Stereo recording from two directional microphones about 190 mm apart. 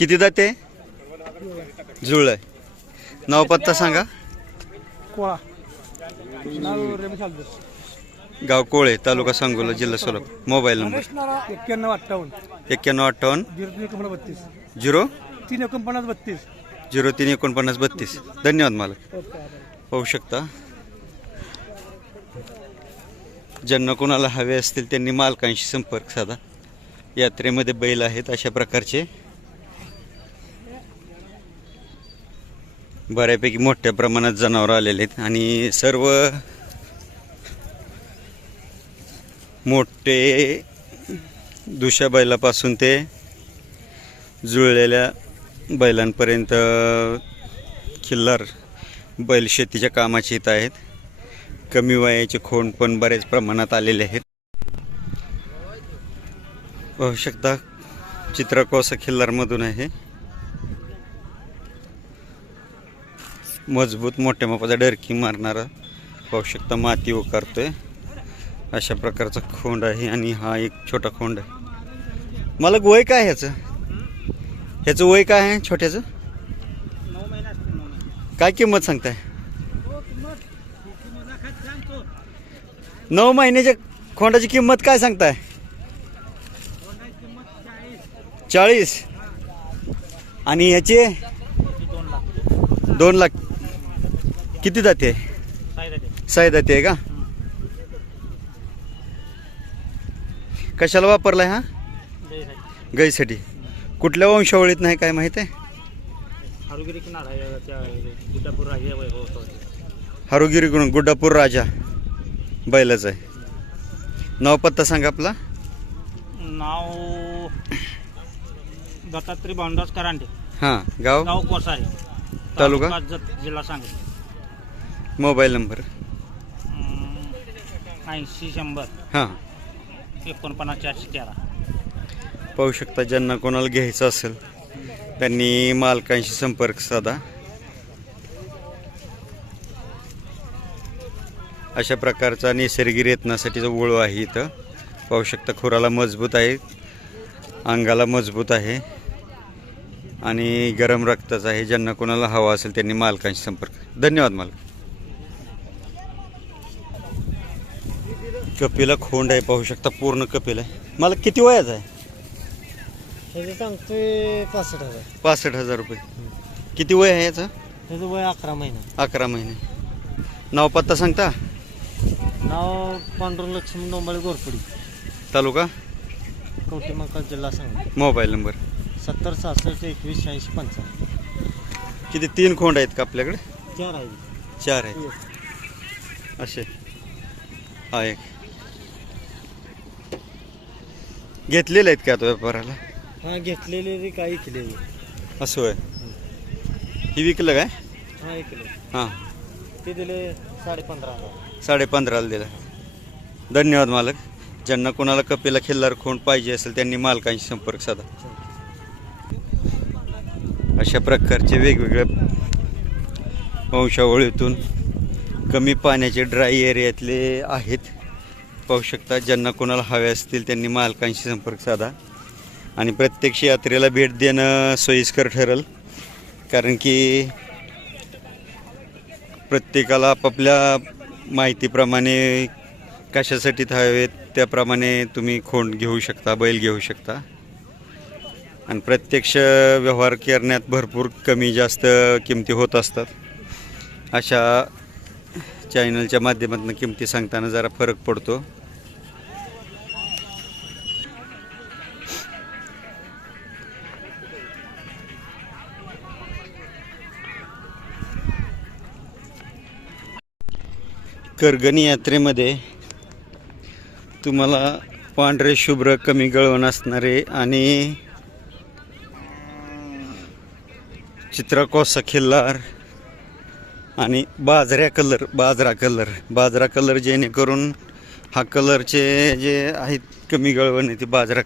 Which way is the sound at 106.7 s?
20° left (ahead or behind).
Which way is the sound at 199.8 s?
55° right (ahead or behind).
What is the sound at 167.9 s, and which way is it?
Speech, 25° left (ahead or behind).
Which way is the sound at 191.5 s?
5° left (ahead or behind).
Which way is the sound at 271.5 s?
5° left (ahead or behind).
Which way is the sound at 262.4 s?
10° left (ahead or behind).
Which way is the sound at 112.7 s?
5° left (ahead or behind).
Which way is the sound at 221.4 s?
15° right (ahead or behind).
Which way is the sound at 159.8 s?
5° left (ahead or behind).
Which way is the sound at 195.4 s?
Centre (ahead or behind).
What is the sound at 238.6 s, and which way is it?
Speech, 5° left (ahead or behind).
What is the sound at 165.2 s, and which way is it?
Speech, centre (ahead or behind).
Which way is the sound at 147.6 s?
Centre (ahead or behind).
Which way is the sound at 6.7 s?
25° right (ahead or behind).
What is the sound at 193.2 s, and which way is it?
Speech, 60° right (ahead or behind).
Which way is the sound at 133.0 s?
Centre (ahead or behind).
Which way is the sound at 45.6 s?
5° right (ahead or behind).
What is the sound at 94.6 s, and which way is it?
Speech, 5° left (ahead or behind).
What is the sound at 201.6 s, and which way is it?
Speech, centre (ahead or behind).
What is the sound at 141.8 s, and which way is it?
Speech, centre (ahead or behind).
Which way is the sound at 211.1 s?
Centre (ahead or behind).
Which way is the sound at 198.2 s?
60° right (ahead or behind).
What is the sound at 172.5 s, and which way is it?
Speech, 5° right (ahead or behind).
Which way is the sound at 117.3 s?
Centre (ahead or behind).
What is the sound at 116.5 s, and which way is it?
Speech, 5° right (ahead or behind).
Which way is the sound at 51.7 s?
15° left (ahead or behind).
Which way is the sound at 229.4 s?
5° left (ahead or behind).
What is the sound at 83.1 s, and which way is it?
A man's voice, 5° left (ahead or behind).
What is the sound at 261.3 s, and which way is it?
Speech, 5° left (ahead or behind).